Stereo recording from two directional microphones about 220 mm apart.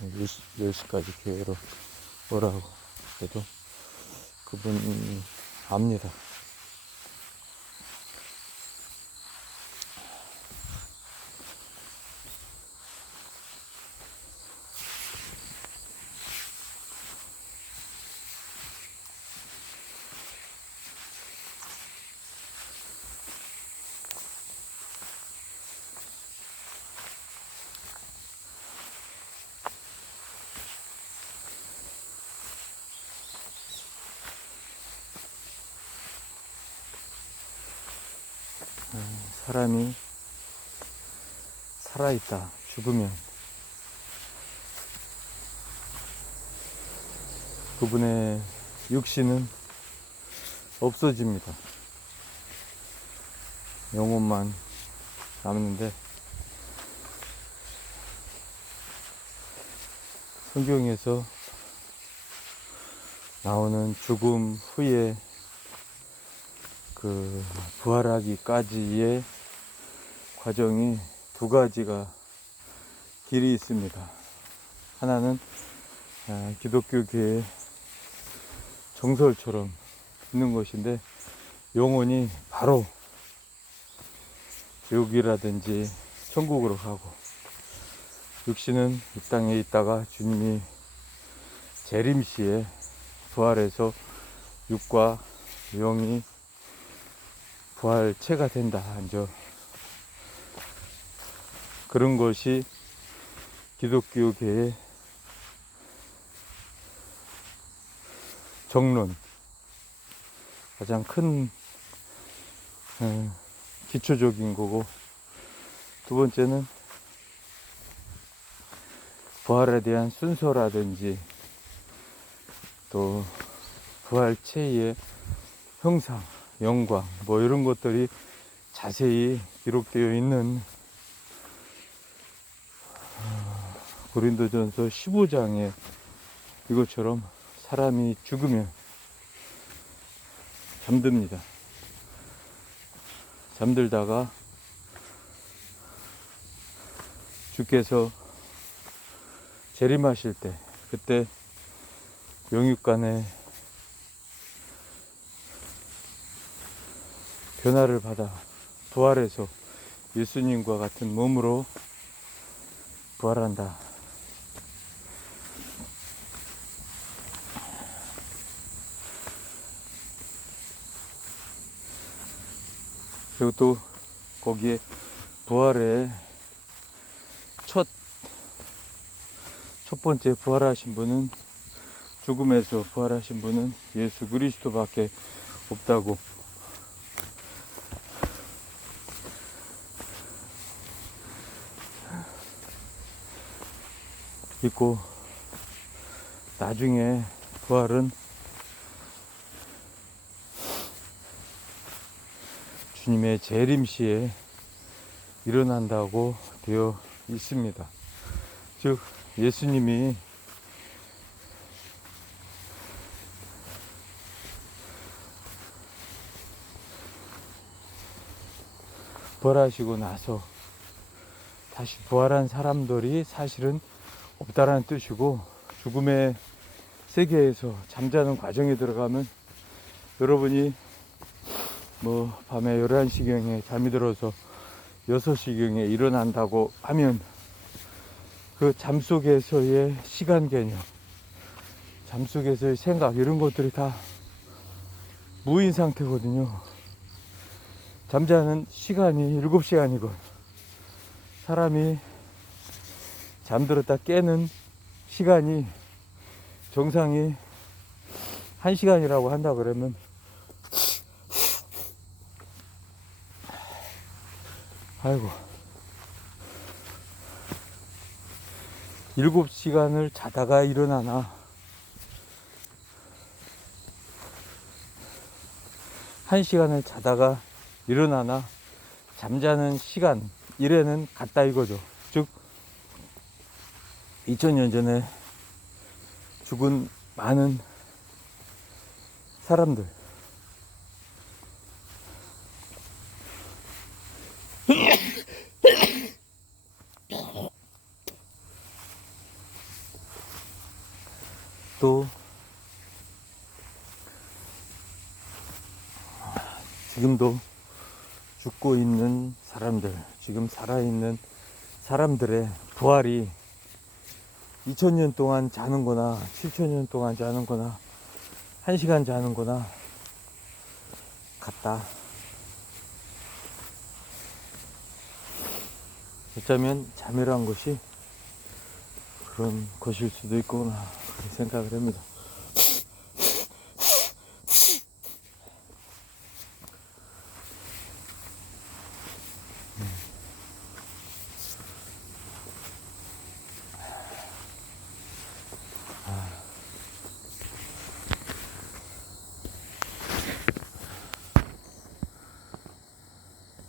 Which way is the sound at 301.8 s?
15° left (ahead or behind).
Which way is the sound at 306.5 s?
15° left (ahead or behind).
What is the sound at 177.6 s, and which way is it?
Cricket, centre (ahead or behind).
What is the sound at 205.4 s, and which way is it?
Speech, 5° left (ahead or behind).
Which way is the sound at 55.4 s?
5° left (ahead or behind).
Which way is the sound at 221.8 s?
5° left (ahead or behind).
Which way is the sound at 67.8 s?
5° left (ahead or behind).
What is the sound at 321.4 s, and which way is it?
Speech, 15° left (ahead or behind).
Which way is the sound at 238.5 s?
5° left (ahead or behind).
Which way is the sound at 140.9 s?
5° left (ahead or behind).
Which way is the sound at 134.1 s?
5° left (ahead or behind).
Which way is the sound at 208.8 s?
5° left (ahead or behind).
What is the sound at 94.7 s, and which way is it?
Speech, 10° left (ahead or behind).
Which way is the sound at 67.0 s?
5° left (ahead or behind).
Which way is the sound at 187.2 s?
50° right (ahead or behind).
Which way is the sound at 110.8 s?
5° left (ahead or behind).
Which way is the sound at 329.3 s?
5° left (ahead or behind).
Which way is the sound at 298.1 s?
30° left (ahead or behind).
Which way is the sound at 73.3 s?
10° left (ahead or behind).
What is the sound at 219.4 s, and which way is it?
Speech, 5° left (ahead or behind).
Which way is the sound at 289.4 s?
10° left (ahead or behind).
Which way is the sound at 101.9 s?
5° left (ahead or behind).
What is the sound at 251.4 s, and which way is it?
Speech, 5° left (ahead or behind).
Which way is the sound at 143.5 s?
5° left (ahead or behind).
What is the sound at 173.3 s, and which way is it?
Speech, 5° left (ahead or behind).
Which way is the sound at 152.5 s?
5° left (ahead or behind).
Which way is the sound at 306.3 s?
10° left (ahead or behind).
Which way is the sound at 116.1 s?
5° left (ahead or behind).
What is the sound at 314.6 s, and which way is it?
Speech, 15° left (ahead or behind).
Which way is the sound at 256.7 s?
5° left (ahead or behind).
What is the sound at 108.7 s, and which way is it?
Speech, 10° left (ahead or behind).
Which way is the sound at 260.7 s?
20° left (ahead or behind).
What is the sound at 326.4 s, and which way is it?
Speech, 5° left (ahead or behind).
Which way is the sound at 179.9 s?
5° left (ahead or behind).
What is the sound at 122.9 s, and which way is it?
Speech, 5° left (ahead or behind).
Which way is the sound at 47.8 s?
5° left (ahead or behind).